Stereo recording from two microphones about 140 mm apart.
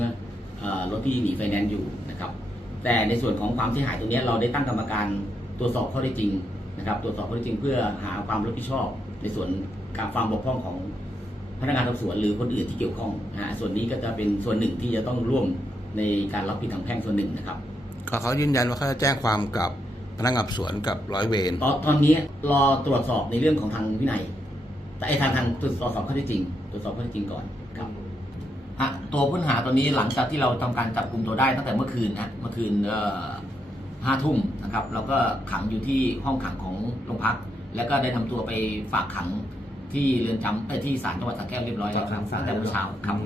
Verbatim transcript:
รถที่หนีไฟแนนซ์อยู่นะครับแต่ในส่วนของความเสียหายตรงนี้เราได้ตั้งกรรมการตรวจสอบข้อเท็จจริงนะครับตรวจสอบข้อเท็จจริงเพื่อหาความรับผิดชอบในส่วนการความบกพร่องของพนักงานสอบสวนหรือคนอื่นที่เกี่ยวข้องนะฮะส่วนนี้ก็จะเป็นส่วนหนึ่งที่จะต้องร่วมในการรับผิดทางแพ่งส่วนหนึ่งนะครับเขายืนยันว่าเขาจะแจ้งความกับพนักงานสอบสวนกับร้อยเวรตอนตอนนี้รอตรวจสอบในเรื่องของทางวินัยแต่ไอ้ทางทางตรวจสอบข้อเท็จจริงตรวจสอบข้อเท็จจริงก่อนครับตัวผู้ต้องหาตอนนี้หลังจากที่เราทำการจับกลุ่มตัวได้ตั้งแต่เมื่อคืนนะเมื่อคืนห้าทุ่มนะครับเราก็ขังอยู่ที่ห้องขังของโรงพักแล้วก็ได้ทำตัวไปฝากขังที่เรือนจำที่ศาลจังหวัดสระแก้วเรียบร้อยแล้วตั้งแต่เมื่อเช้าครับ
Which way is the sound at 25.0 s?
15° left (ahead or behind).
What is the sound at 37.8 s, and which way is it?
Speech, 10° left (ahead or behind).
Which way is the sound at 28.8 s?
10° left (ahead or behind).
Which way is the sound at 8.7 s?
20° left (ahead or behind).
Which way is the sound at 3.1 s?
15° left (ahead or behind).